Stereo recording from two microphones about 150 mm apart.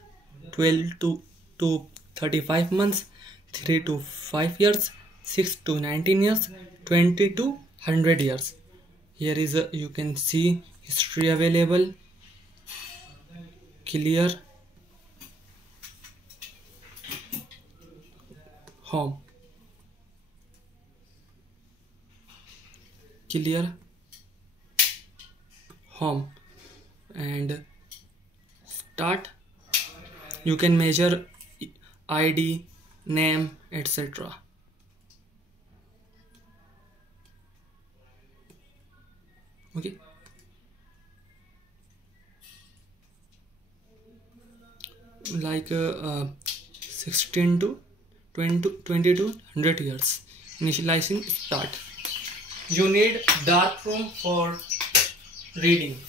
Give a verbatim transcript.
twelve to thirty-five months, three to five years, six to nineteen years, twenty to one hundred years. Here is a, you can see history available, clear, home, clear, home, and start. You can measure I D, name, et cetera. Okay. Like uh, uh, sixteen to twenty, twenty to one hundred years. Initializing start. You need dark room for reading.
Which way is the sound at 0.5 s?
25° right (ahead or behind).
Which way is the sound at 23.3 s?
45° right (ahead or behind).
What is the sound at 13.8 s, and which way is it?
Speech, 40° right (ahead or behind).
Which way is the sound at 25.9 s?
40° right (ahead or behind).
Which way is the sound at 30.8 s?
45° right (ahead or behind).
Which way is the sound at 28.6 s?
45° right (ahead or behind).